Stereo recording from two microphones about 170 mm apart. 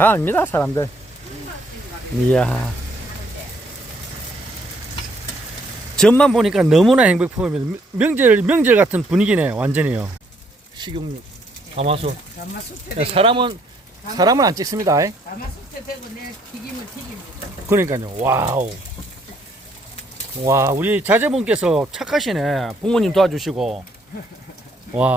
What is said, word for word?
다 압니다, 사람들. 이야. 전만 보니까 너무나 행복합니다. 명절, 명절 같은 분위기네, 완전히요. 식용유, 가마솥. 가마솥에 사람은, 가마솥, 사람은 안 찍습니다. 가마솥에 대고 내 튀김을 튀깁니다. 그러니까요. 와우. 와, 우리 자제분께서 착하시네. 부모님 도와주시고. 와.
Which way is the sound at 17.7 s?
15° right (ahead or behind).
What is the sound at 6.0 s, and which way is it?
Speech, 5° left (ahead or behind).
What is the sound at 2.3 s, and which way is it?
Speech, 5° left (ahead or behind).